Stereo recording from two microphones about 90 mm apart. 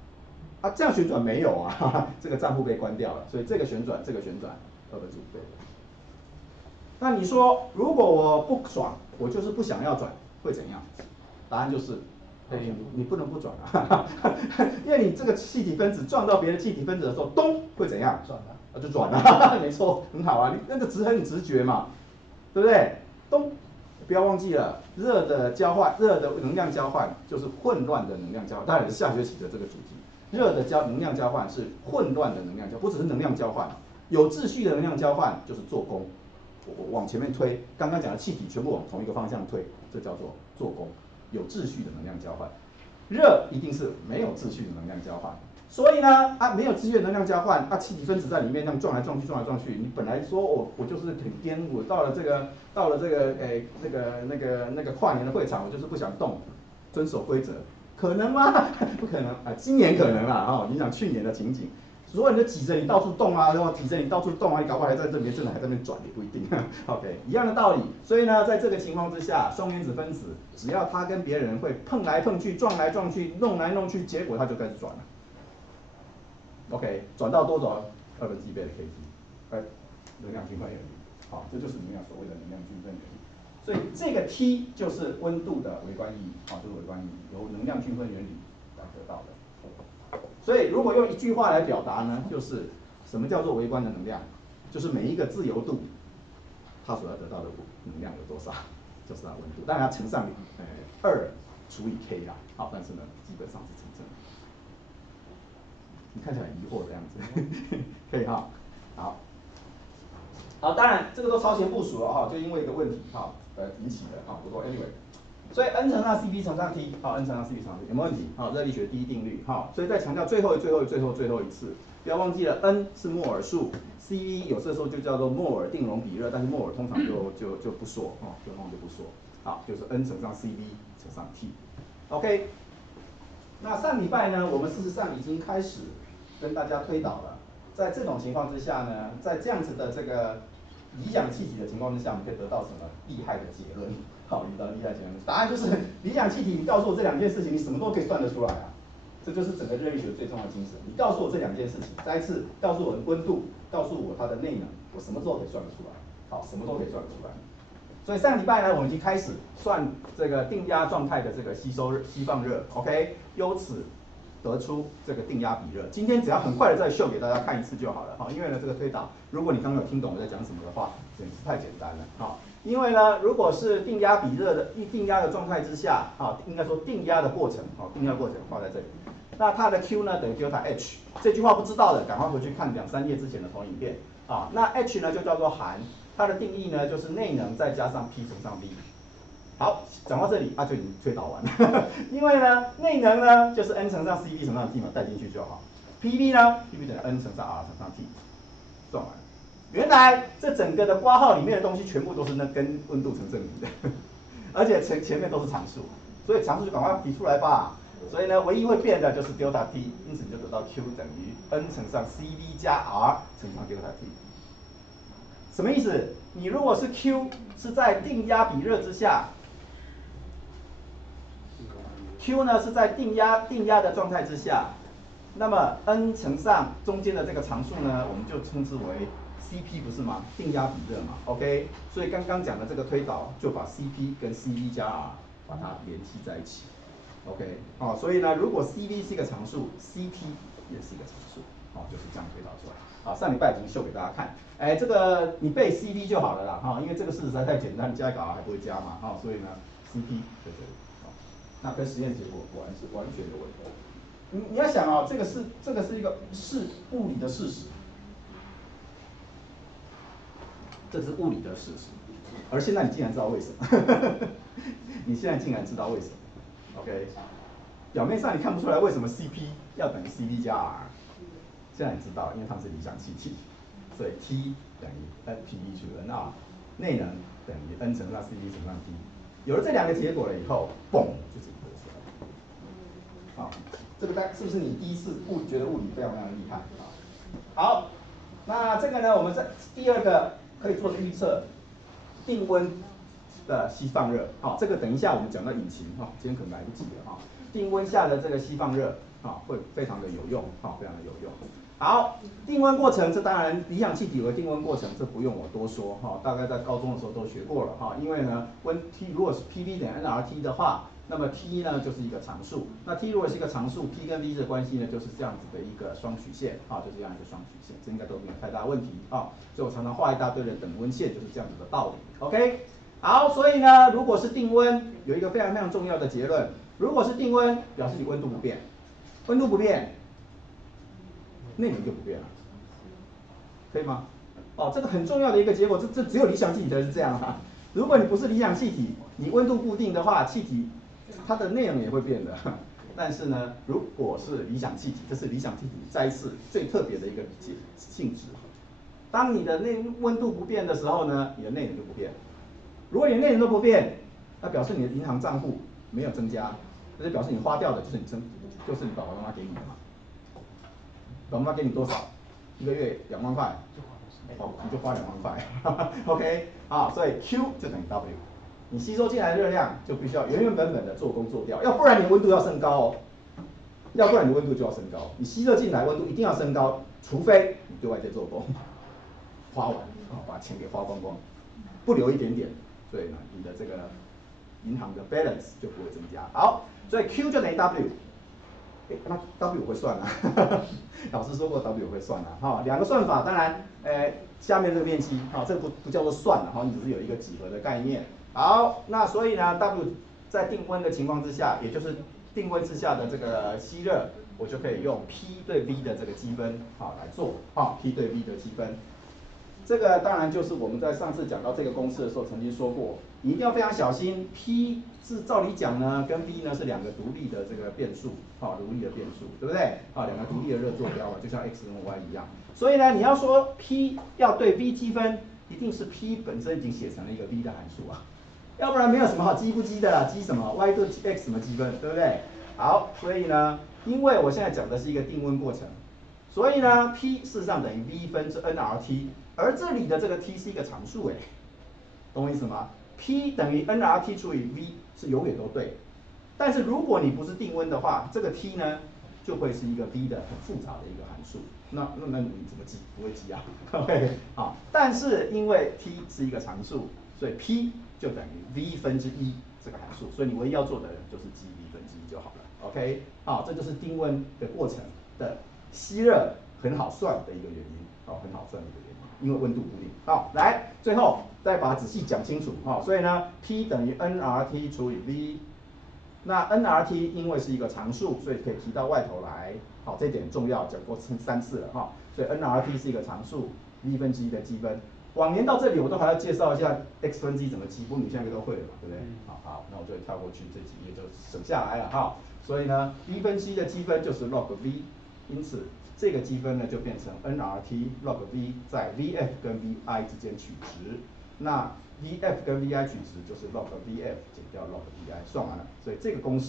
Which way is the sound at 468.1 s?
30° left (ahead or behind).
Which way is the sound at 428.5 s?
35° left (ahead or behind).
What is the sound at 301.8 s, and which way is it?
A man's voice, 35° left (ahead or behind).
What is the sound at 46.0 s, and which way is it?
Speech, 45° left (ahead or behind).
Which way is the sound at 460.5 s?
20° left (ahead or behind).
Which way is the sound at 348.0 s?
30° left (ahead or behind).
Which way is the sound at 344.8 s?
35° left (ahead or behind).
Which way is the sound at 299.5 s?
35° left (ahead or behind).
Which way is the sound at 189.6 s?
30° left (ahead or behind).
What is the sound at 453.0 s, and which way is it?
Speech, 20° left (ahead or behind).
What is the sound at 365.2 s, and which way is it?
A man's voice, 35° left (ahead or behind).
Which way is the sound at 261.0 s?
15° left (ahead or behind).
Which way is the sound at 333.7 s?
40° left (ahead or behind).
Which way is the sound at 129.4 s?
30° left (ahead or behind).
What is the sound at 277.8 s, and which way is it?
Speech, 35° left (ahead or behind).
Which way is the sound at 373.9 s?
50° left (ahead or behind).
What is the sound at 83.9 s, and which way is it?
Speech, 45° left (ahead or behind).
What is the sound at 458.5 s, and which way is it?
Speech, 25° left (ahead or behind).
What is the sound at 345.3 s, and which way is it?
A man's voice, 35° left (ahead or behind).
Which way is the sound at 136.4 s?
45° left (ahead or behind).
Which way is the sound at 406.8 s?
35° left (ahead or behind).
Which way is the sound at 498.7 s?
35° left (ahead or behind).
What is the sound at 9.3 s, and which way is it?
Speech, 40° left (ahead or behind).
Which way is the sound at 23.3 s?
45° left (ahead or behind).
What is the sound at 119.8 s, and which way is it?
Speech, 30° left (ahead or behind).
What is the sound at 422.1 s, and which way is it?
Speech, 25° left (ahead or behind).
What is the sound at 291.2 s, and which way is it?
Speech, 40° left (ahead or behind).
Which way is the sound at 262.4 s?
35° left (ahead or behind).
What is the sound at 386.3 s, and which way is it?
A woman's voice, 25° left (ahead or behind).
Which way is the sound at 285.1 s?
45° left (ahead or behind).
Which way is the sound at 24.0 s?
45° left (ahead or behind).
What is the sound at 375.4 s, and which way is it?
A woman's voice, 40° left (ahead or behind).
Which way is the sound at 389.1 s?
35° left (ahead or behind).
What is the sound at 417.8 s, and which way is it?
Speech, 35° left (ahead or behind).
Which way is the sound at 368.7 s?
35° left (ahead or behind).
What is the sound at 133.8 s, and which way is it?
Speech, 55° left (ahead or behind).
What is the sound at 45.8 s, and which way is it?
Speech, 50° left (ahead or behind).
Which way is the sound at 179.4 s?
30° left (ahead or behind).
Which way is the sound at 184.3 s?
25° left (ahead or behind).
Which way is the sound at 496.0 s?
30° left (ahead or behind).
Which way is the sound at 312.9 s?
35° left (ahead or behind).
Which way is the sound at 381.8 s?
25° left (ahead or behind).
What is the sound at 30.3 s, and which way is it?
Speech, 40° left (ahead or behind).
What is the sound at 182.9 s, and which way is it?
Speech, 25° left (ahead or behind).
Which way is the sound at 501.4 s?
35° left (ahead or behind).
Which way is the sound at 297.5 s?
30° left (ahead or behind).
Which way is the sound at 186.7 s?
25° left (ahead or behind).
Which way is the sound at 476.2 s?
40° left (ahead or behind).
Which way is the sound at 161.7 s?
25° left (ahead or behind).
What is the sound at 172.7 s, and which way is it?
Speech, 30° left (ahead or behind).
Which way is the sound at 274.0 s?
30° left (ahead or behind).